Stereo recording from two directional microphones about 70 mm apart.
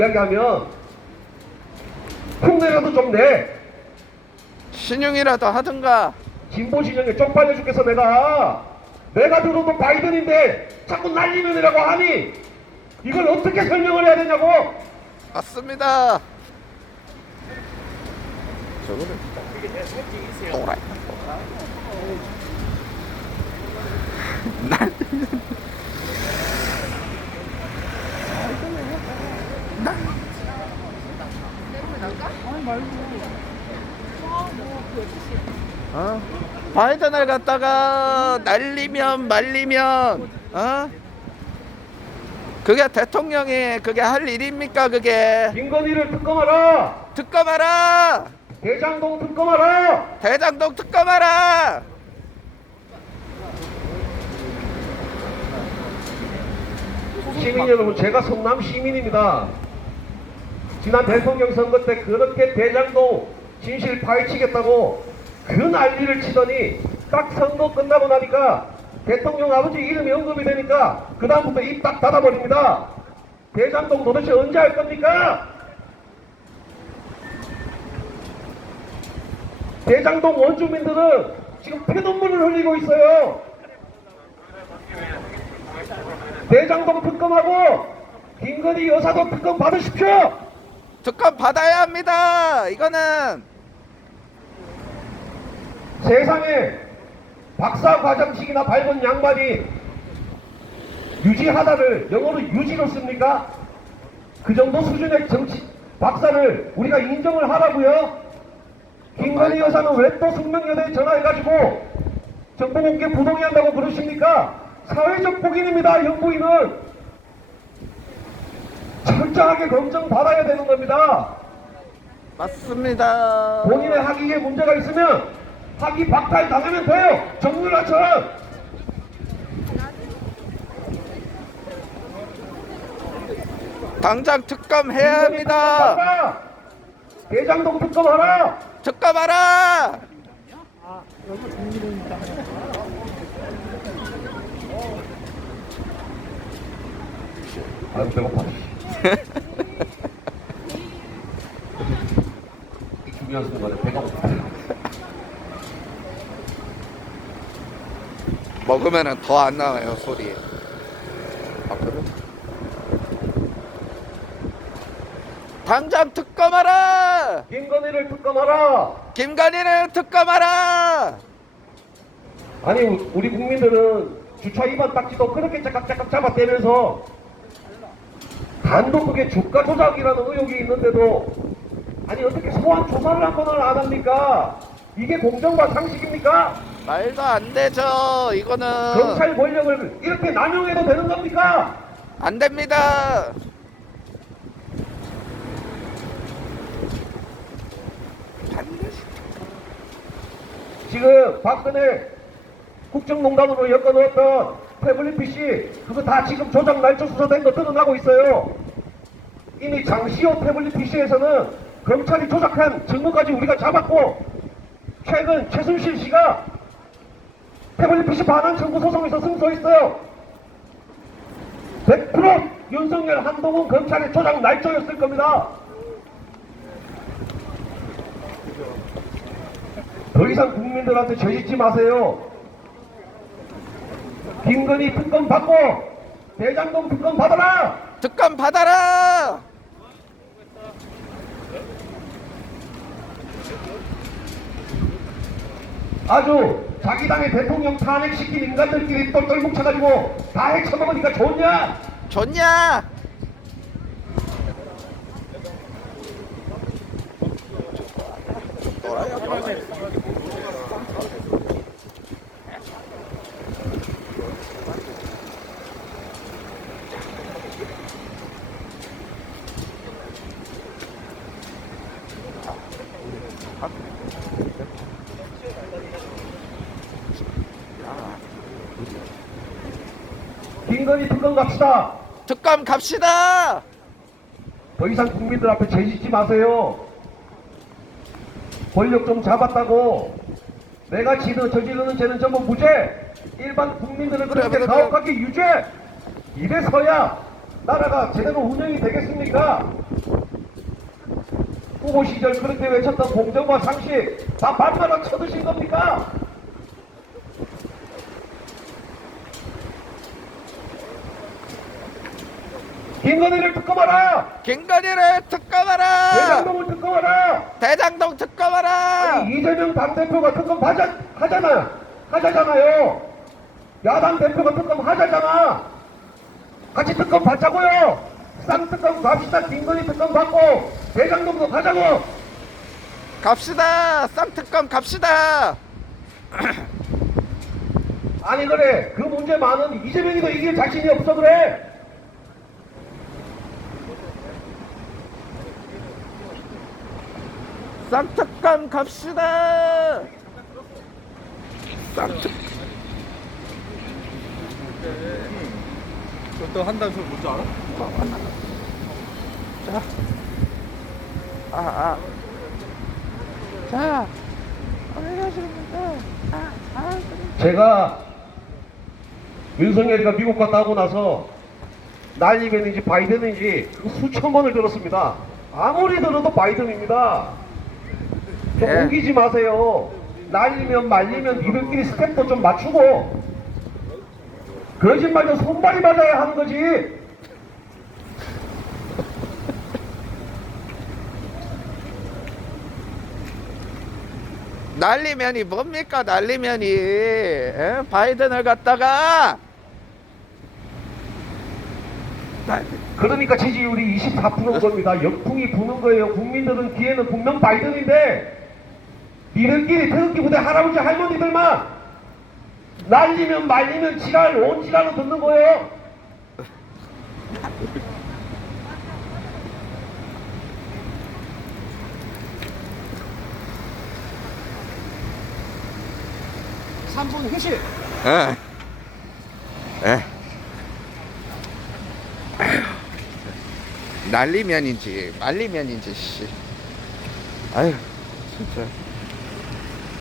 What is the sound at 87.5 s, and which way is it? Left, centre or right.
A man's voice, left.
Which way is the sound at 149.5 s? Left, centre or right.
Left.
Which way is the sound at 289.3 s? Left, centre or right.
Centre.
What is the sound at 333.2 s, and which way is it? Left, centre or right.
A man's voice, centre.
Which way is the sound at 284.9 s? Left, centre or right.
Centre.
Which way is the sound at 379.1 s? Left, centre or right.
Centre.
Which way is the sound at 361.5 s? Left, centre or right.
Left.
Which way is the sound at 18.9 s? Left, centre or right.
Left.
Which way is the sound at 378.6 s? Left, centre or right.
Left.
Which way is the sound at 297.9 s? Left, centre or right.
Right.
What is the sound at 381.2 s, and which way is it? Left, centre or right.
A man's voice, centre.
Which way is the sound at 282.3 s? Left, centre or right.
Centre.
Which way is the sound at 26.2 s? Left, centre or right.
Left.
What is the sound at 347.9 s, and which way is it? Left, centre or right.
Speech, centre.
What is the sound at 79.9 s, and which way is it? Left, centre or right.
A man's voice, left.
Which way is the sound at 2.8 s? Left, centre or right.
Centre.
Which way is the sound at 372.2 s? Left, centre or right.
Centre.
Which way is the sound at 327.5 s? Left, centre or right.
Left.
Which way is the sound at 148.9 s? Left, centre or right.
Centre.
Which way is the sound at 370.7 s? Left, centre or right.
Centre.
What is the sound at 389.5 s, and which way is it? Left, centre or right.
Vehicle, left.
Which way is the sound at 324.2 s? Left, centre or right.
Centre.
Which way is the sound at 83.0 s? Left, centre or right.
Left.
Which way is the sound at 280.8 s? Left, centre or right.
Right.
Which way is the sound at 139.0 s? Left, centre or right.
Centre.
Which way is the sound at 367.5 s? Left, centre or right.
Centre.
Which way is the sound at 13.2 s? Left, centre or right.
Centre.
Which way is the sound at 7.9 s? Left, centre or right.
Centre.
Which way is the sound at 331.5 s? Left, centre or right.
Left.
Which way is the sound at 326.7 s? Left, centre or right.
Left.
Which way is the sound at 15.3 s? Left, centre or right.
Centre.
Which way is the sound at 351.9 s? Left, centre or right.
Centre.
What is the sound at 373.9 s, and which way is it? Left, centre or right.
A man's voice, centre.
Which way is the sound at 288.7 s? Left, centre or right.
Centre.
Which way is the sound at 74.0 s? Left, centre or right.
Centre.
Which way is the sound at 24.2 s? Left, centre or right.
Centre.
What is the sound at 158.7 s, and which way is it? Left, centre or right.
Speech, centre.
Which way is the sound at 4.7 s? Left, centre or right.
Centre.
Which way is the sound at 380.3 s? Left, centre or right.
Centre.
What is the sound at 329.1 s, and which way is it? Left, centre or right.
A man's voice, left.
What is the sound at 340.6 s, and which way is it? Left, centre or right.
A man's voice, left.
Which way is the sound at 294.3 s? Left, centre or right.
Centre.